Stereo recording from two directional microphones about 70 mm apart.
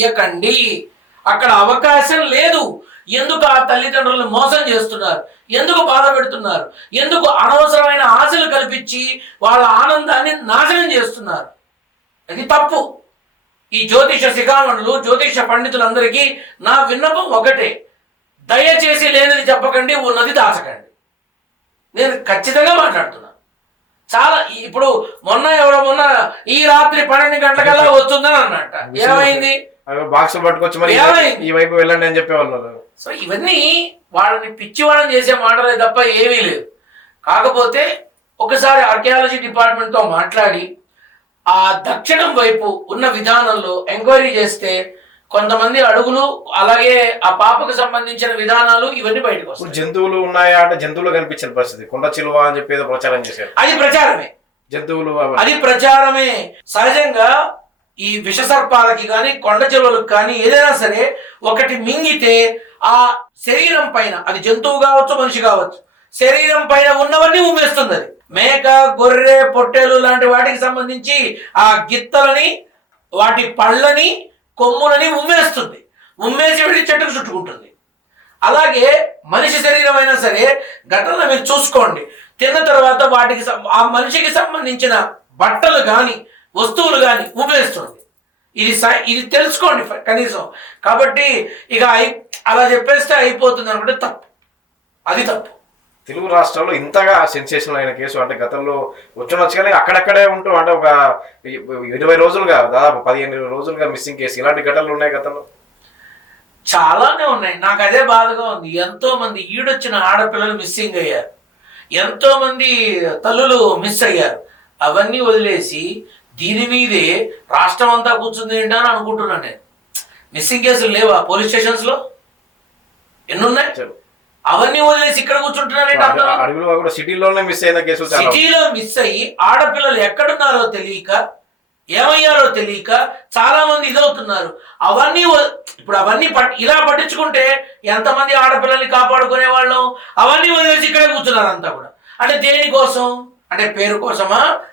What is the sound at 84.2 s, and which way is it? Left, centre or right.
Speech, right.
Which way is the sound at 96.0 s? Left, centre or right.
Centre.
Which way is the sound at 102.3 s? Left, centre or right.
Centre.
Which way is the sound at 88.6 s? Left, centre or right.
Right.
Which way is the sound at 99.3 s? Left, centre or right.
Centre.